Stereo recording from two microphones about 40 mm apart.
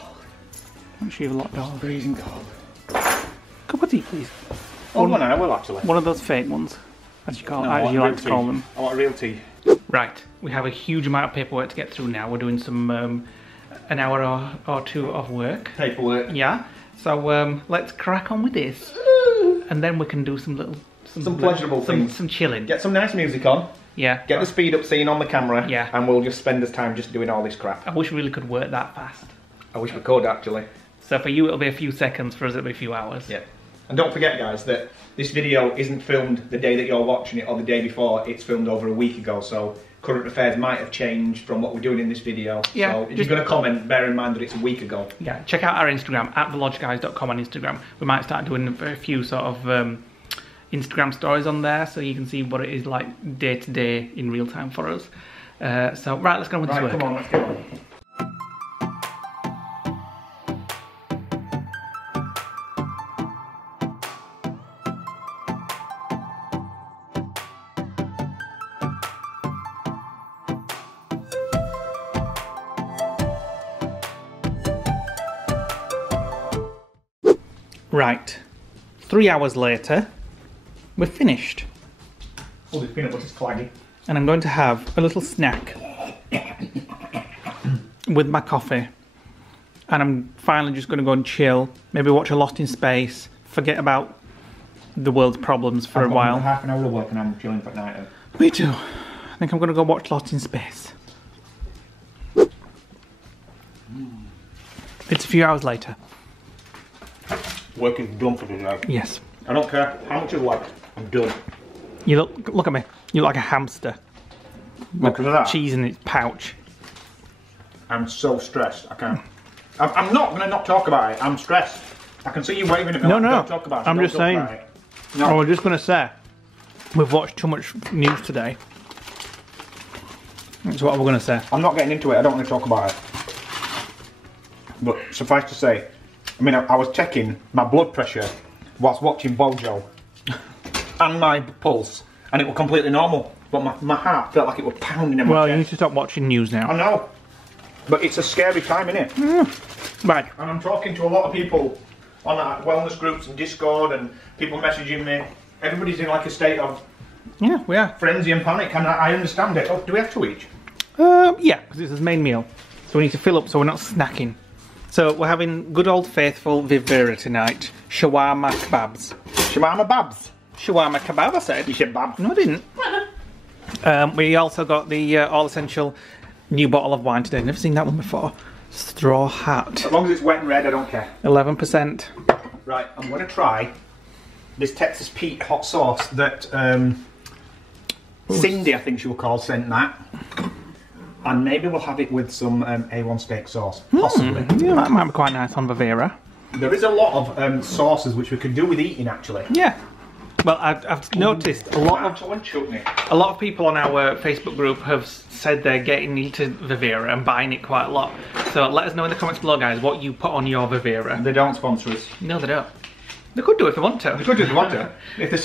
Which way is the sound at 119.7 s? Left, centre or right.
Centre.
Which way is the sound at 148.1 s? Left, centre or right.
Right.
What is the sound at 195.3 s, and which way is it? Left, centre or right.
Speech, right.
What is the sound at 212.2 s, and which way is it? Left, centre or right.
Speech, centre.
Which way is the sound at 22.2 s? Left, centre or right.
Centre.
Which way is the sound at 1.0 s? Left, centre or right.
Centre.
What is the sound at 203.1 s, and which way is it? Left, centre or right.
Speech, centre.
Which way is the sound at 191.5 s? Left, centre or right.
Centre.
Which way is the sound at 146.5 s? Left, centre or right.
Centre.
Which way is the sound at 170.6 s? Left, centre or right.
Centre.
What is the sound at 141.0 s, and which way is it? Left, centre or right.
Speech, centre.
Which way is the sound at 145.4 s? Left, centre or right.
Right.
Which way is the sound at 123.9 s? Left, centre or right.
Centre.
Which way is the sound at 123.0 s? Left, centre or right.
Centre.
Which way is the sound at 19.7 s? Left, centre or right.
Centre.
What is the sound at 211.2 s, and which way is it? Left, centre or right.
Speech, left.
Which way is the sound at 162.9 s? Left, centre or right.
Right.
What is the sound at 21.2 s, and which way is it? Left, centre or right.
Speech, left.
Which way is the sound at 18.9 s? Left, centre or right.
Left.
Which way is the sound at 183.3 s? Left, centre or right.
Centre.